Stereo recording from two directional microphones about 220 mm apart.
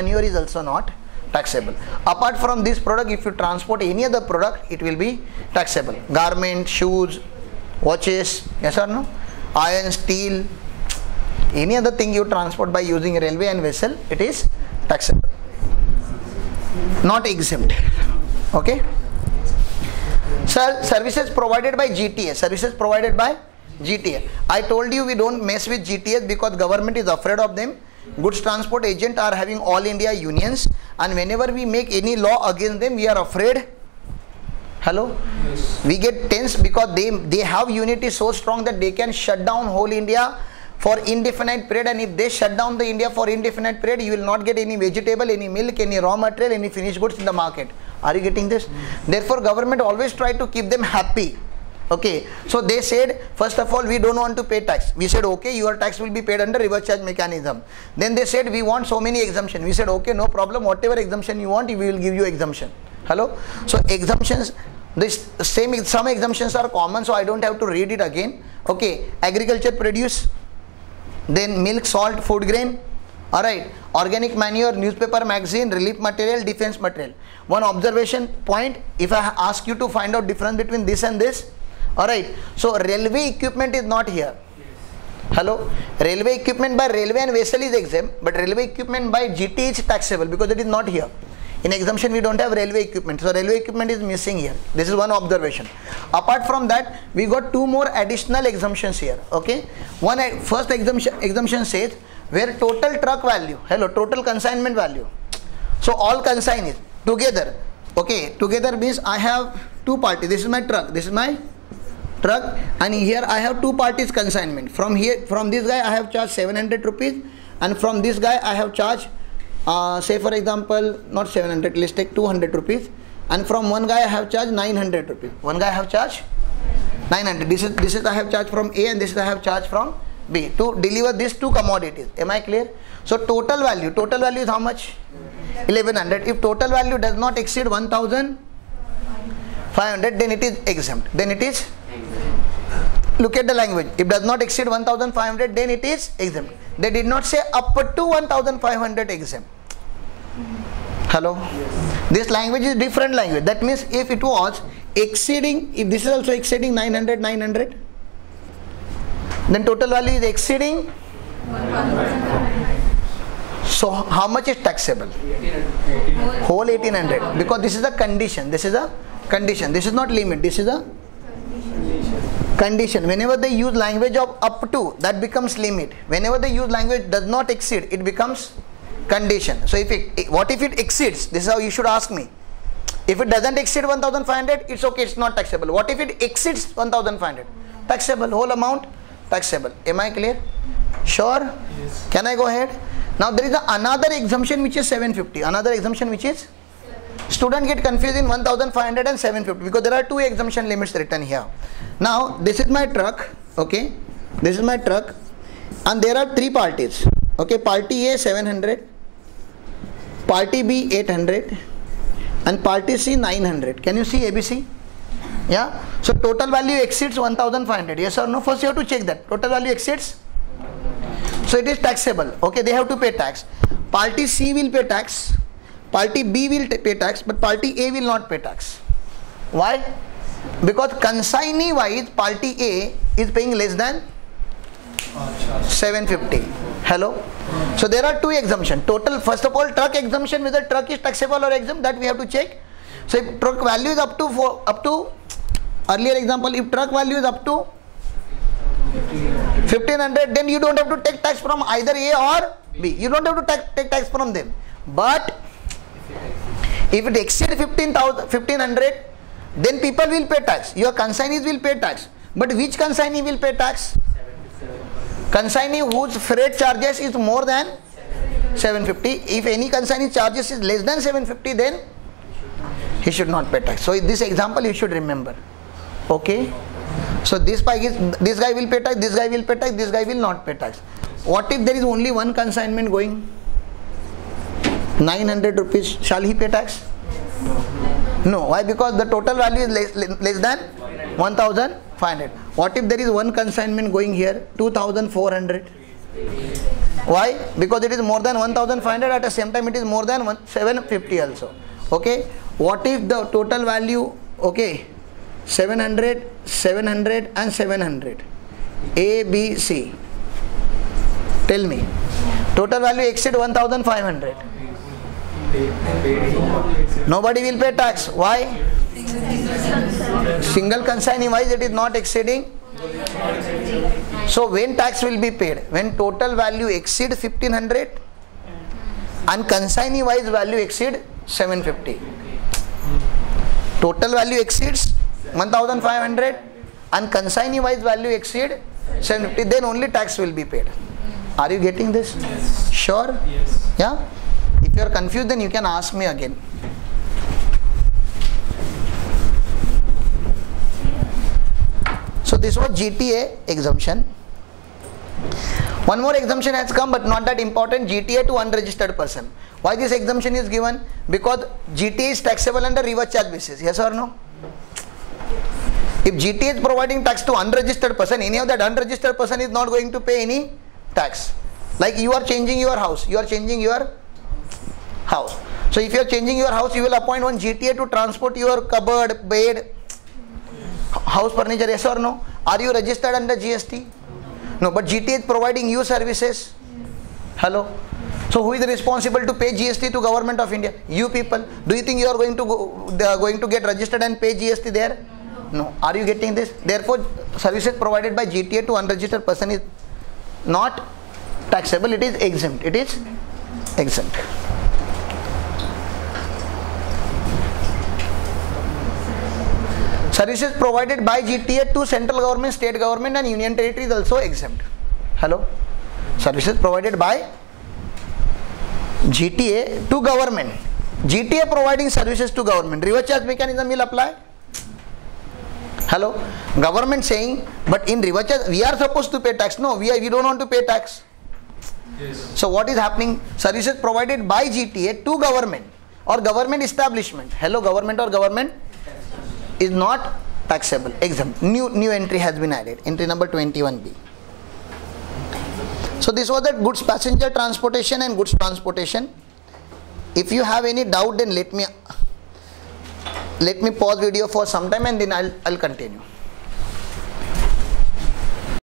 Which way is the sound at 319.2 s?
20° right (ahead or behind).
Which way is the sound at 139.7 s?
15° right (ahead or behind).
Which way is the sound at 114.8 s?
20° right (ahead or behind).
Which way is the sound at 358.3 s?
30° right (ahead or behind).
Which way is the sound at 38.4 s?
25° right (ahead or behind).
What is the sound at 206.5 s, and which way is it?
Speech, 20° right (ahead or behind).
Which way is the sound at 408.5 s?
25° right (ahead or behind).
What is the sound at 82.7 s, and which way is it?
A man's voice, 20° right (ahead or behind).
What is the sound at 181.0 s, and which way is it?
A man's voice, 20° right (ahead or behind).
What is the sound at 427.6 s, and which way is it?
Speech, 20° right (ahead or behind).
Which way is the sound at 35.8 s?
15° right (ahead or behind).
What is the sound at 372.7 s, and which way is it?
Speech, 25° right (ahead or behind).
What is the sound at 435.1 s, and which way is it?
Speech, 25° right (ahead or behind).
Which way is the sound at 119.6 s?
25° right (ahead or behind).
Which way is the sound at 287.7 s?
25° right (ahead or behind).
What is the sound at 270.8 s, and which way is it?
A man's voice, 25° right (ahead or behind).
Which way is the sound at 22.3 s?
20° right (ahead or behind).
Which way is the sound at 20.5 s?
25° right (ahead or behind).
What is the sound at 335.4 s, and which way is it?
Speech, 25° right (ahead or behind).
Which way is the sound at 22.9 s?
20° right (ahead or behind).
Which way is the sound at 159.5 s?
20° right (ahead or behind).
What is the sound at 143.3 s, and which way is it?
Speech, 15° right (ahead or behind).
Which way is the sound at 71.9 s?
20° right (ahead or behind).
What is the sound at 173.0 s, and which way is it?
A man's voice, 20° right (ahead or behind).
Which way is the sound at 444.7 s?
25° right (ahead or behind).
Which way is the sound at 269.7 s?
25° right (ahead or behind).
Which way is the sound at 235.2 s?
25° right (ahead or behind).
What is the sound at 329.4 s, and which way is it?
Speech, 20° right (ahead or behind).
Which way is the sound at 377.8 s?
20° right (ahead or behind).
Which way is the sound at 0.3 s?
25° right (ahead or behind).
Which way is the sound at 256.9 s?
15° right (ahead or behind).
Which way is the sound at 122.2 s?
25° right (ahead or behind).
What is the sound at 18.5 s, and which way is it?
A man's voice, 25° right (ahead or behind).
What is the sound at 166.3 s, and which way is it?
Speech, 25° right (ahead or behind).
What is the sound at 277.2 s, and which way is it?
A man's voice, 20° right (ahead or behind).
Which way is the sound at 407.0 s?
25° right (ahead or behind).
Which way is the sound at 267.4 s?
15° right (ahead or behind).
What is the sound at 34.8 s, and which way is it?
Speech, 25° right (ahead or behind).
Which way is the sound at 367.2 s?
20° right (ahead or behind).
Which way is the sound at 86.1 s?
10° right (ahead or behind).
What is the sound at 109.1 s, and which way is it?
Speech, 10° right (ahead or behind).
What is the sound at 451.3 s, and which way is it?
Speech, 10° right (ahead or behind).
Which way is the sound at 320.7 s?
20° right (ahead or behind).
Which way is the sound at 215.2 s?
20° right (ahead or behind).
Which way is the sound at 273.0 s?
10° right (ahead or behind).